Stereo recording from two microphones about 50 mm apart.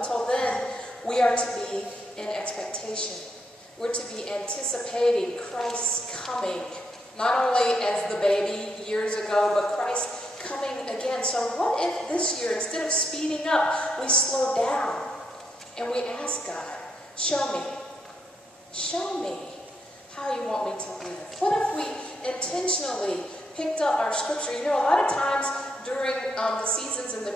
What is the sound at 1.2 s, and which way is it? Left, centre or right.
A woman's voice, left.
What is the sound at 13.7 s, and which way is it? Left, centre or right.
A woman's voice, left.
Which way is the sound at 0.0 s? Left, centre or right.
Centre.